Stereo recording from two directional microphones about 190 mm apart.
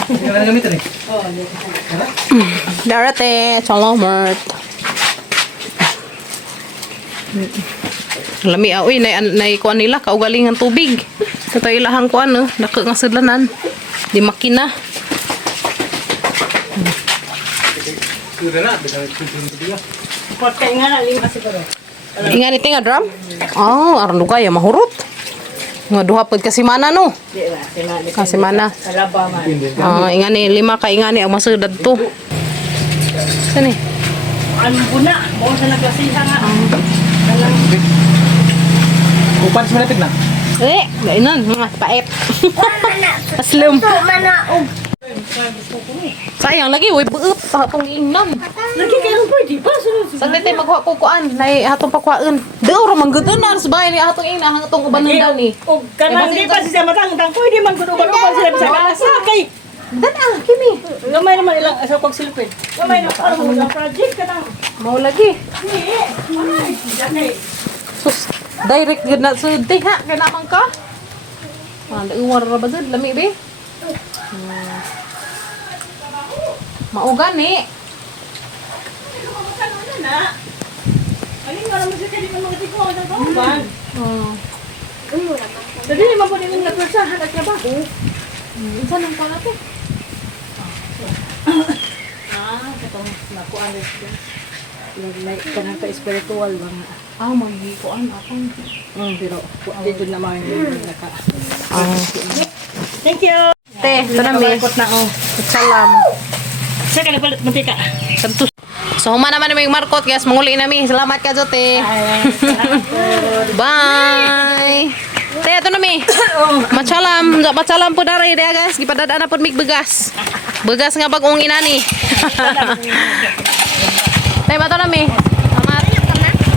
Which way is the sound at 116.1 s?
15° right (ahead or behind).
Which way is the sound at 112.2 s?
Centre (ahead or behind).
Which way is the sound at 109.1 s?
Centre (ahead or behind).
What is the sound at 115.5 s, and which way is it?
Speech, 5° left (ahead or behind).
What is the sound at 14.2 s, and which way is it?
Speech, 25° right (ahead or behind).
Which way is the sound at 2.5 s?
10° right (ahead or behind).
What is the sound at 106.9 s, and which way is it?
Speech, 45° right (ahead or behind).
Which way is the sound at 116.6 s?
Centre (ahead or behind).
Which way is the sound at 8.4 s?
5° right (ahead or behind).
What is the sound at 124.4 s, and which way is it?
Speech, 5° right (ahead or behind).